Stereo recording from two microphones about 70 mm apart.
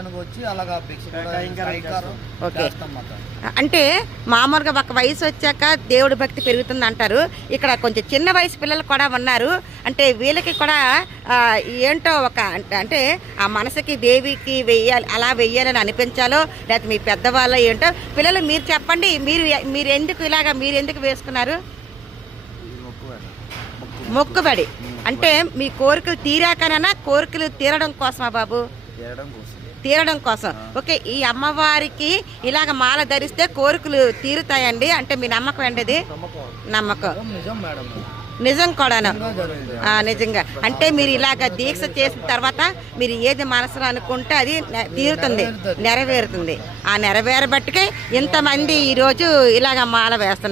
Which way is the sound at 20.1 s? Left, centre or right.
Centre.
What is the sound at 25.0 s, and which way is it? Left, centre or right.
A woman's voice, centre.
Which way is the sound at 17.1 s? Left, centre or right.
Centre.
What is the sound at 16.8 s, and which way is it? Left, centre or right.
Speech, left.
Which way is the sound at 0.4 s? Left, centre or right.
Left.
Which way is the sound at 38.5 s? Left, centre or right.
Centre.